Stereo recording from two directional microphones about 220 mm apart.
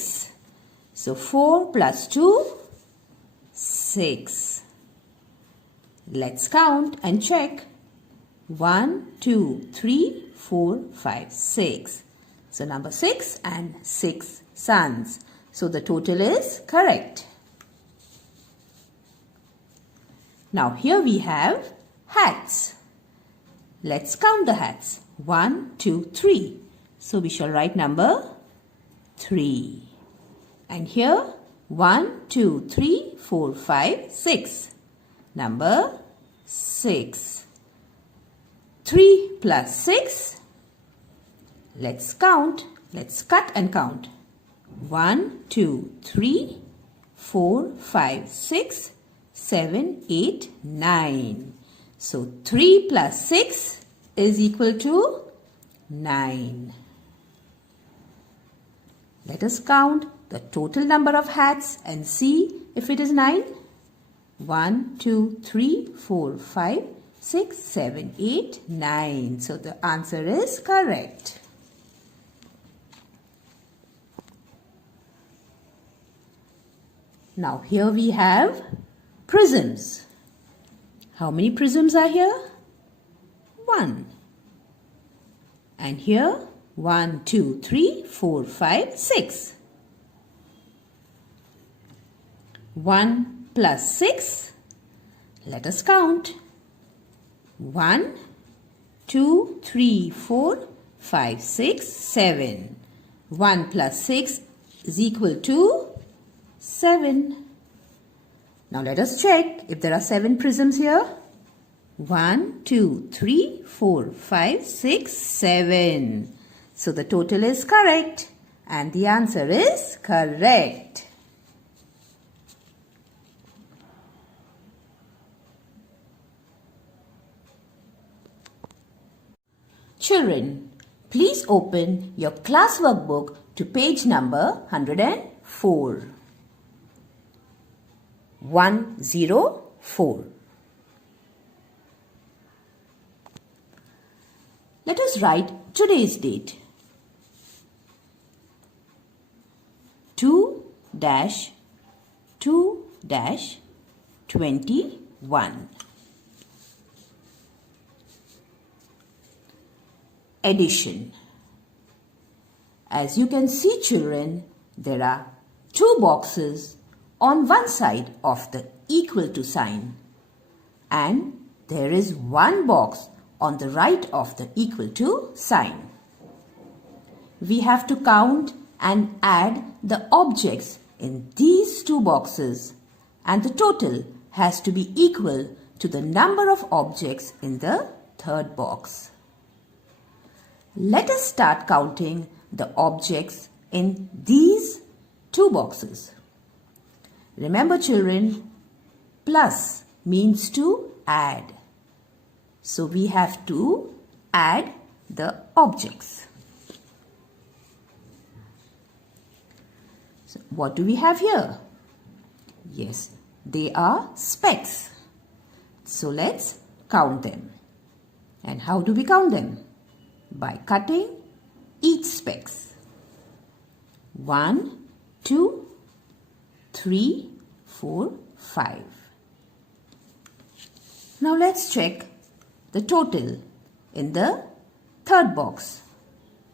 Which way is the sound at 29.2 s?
30° left (ahead or behind).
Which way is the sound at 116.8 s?
10° left (ahead or behind).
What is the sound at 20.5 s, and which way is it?
Speech, 20° left (ahead or behind).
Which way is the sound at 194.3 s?
15° left (ahead or behind).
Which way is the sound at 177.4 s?
15° left (ahead or behind).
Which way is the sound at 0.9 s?
25° left (ahead or behind).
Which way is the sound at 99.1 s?
30° left (ahead or behind).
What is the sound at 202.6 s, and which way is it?
A woman's voice, 15° left (ahead or behind).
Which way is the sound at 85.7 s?
25° left (ahead or behind).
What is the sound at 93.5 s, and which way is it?
A woman's voice, 25° left (ahead or behind).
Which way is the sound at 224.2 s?
20° left (ahead or behind).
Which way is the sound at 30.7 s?
25° left (ahead or behind).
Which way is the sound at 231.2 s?
15° left (ahead or behind).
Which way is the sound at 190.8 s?
15° left (ahead or behind).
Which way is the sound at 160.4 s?
10° left (ahead or behind).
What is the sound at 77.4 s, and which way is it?
A woman's voice, 15° left (ahead or behind).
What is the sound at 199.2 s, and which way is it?
A woman's voice, 15° left (ahead or behind).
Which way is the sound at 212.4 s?
20° left (ahead or behind).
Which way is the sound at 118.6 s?
10° left (ahead or behind).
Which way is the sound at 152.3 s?
25° left (ahead or behind).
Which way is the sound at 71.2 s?
15° left (ahead or behind).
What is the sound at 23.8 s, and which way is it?
A woman's voice, 20° left (ahead or behind).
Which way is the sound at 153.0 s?
25° left (ahead or behind).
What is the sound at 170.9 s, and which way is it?
A woman's voice, 15° left (ahead or behind).